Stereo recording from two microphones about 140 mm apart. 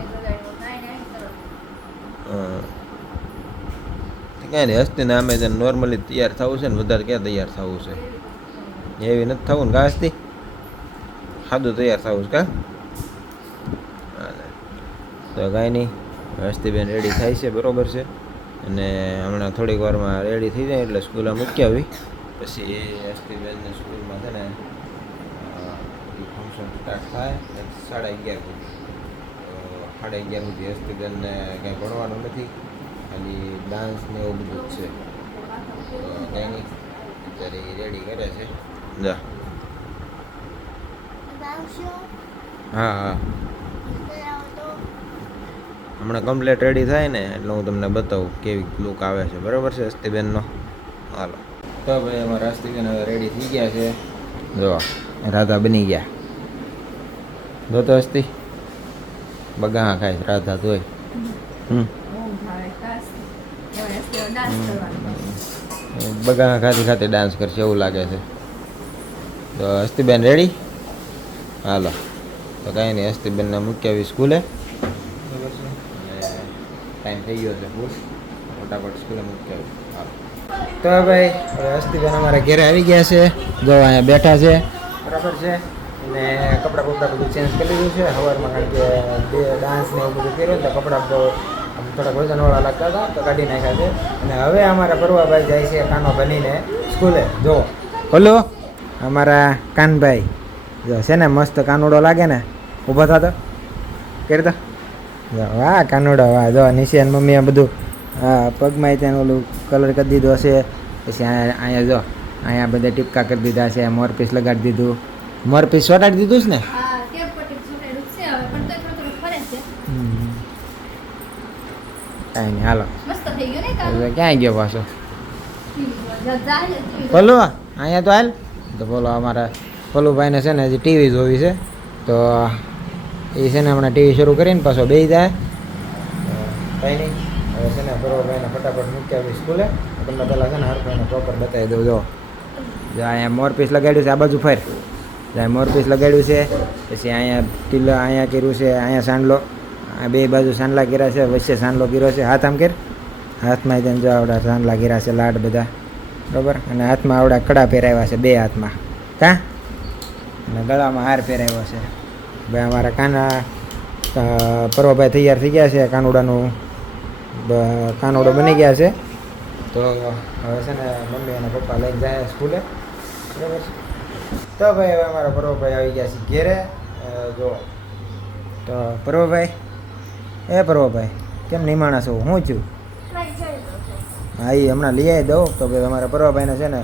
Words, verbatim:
કાંઈ નહીં હસ્તીને અમે છે નોર્મલી તૈયાર થવું છે ને વધારે ક્યાં તૈયાર થવું છે એવી નથી થવું ને ઘાસથી સાદું તૈયાર થવું છે કા તો કાંઈ નહીં હસ્તીબેન રેડી થાય છે બરાબર છે અને હમણાં થોડીક વારમાં રેડી થઈ જાય એટલે સ્કૂલે મૂકી આવી પછી હસ્તીબેનને સ્કૂલમાં છે ને ફંક્શન સ્ટાર્ટ થાય સાડા અગિયાર સુધી તો સાડા અગિયાર સુધી હસ્તીબેનને કાંઈ ભણવાનું નથી ખાલી ડાન્સ ને એવું બધું જ છે તો કંઈ નહીં અત્યારે એ રેડી કરે છે જા હા હા હમણાં કમ્પ્લીટ રેડી થાય ને એટલે હું તમને બતાવું કેવી લુક આવે છે બરાબર છે હસ્તીબેનનો હાલો તો ભાઈ અમારા હસ્તીબેન હવે રેડી થઈ ગયા છે જો રાધા બની ગયા જો તો હસ્તી બગા ખાય રાધા તોય હમ બગા ખાતી ખાતે ડાન્સ કરશે એવું લાગે છે તો હસ્તીબેન રેડી હાલો તો કાંઈ નહીં હસ્તીબેનને મૂકી આવી સ્કૂલે બરાબર છે અને ટાઈમ થઈ ગયો છે બહુ ફટાફટ સ્કૂલે મૂકી આવી હાલો તો ભાઈ હસ્તીબેન અમારા ઘરે આવી ગયા છે જો અહીંયા બેઠા છે બરાબર છે અને કપડાં બપડા બધું ચેન્જ કરી લીધું છે સવારમાં કારણ કે બે ડાન્સ ને એવું બધું કર્યું તો કપડાં તો થોડાક વજનવાળા લાગતા હતા તો કાઢી નાખ્યા છે અને હવે અમારા પરવાભાઈ જાય છે કાનો બનીને સ્કૂલે જો બોલો અમારા કાનભાઈ જો છે ને મસ્ત કાનુડો લાગે ને ઊભો થતો કરી દો જો વાહ કાનુડો વાહ જો નિશાન મમ્મીએ બધું હા પગમાં ત્યાં ઓલું કલર કરી દીધો હશે પછી અહીંયા જો અહીંયા બધા ટીપકા કરી દીધા છે મોરપીસ લગાડી દીધું મોરપીસ ચોટાડી દીધું છે ને કાંઈ નહીં હાલો ક્યાં ગયો પાછો બોલો અહીંયા તો હાલ તો બોલો અમારા પલુભાઈને છે ને હજી ટીવી જોવી છે તો એ છે ને હમણાં ટીવી શરૂ કરીને પાછો બેસી જાય કંઈ નહીં હવે છે ને પલુભાઈને ફટાફટ મૂકી આવી સ્કૂલે તમને પહેલાં છે ને હરભાઈને પ્રોપર બતાવી દઉં જો જો અહીંયા મોરપીસ લગાડ્યું છે આ બાજુ ફેર જ્યાં મોરપીસ લગાડ્યું છે પછી અહીંયા ટીલા અહીંયા કર્યું છે અહીંયા સાંડલો બે બાજુ સાંડલા કર્યા છે વચ્ચે સાંડલો કર્યો છે હાથ આમ કર હાથમાં તેને જો આવડા સાંડલા કર્યા છે લાડ બધા બરાબર અને હાથમાં આવડા કડા પહેરાવ્યા છે બે હાથમાં કાં અને ગળામાં હાર પહેરાવ્યો છે ભાઈ અમારા કાના પરવાભાઈ તૈયાર થઈ ગયા છે કાનુડાનું કાનુડો બની ગયા છે તો હવે છે ને મમ્મી અને પપ્પા લઈને જાય સ્કૂલે બરાબર તો ભાઈ હવે અમારા પરવાભાઈ આવી ગયા છે ઘેરે જો તો પરવાભાઈ એ પરવાભાઈ કેમ નિમાણા છો હું છું હા એ હમણાં લઈ આવી દઉં તો ભાઈ અમારા પરવાભાઈને છે ને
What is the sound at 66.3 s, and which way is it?
Speech, 10° right (ahead or behind).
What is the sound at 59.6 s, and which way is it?
Speech, 10° right (ahead or behind).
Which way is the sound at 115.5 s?
35° right (ahead or behind).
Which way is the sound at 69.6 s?
Centre (ahead or behind).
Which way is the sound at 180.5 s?
25° right (ahead or behind).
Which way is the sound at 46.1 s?
5° right (ahead or behind).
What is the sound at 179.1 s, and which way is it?
Speech, 10° right (ahead or behind).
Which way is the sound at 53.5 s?
10° right (ahead or behind).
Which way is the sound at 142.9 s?
10° right (ahead or behind).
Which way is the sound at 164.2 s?
10° right (ahead or behind).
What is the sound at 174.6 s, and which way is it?
Speech, 15° right (ahead or behind).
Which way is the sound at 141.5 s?
70° right (ahead or behind).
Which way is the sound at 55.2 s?
20° right (ahead or behind).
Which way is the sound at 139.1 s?
20° right (ahead or behind).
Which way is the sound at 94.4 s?
10° right (ahead or behind).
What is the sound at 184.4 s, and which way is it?
Speech, 20° right (ahead or behind).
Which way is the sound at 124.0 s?
10° right (ahead or behind).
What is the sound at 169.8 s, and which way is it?
Speech, 35° right (ahead or behind).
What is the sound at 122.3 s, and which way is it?
Speech, 15° right (ahead or behind).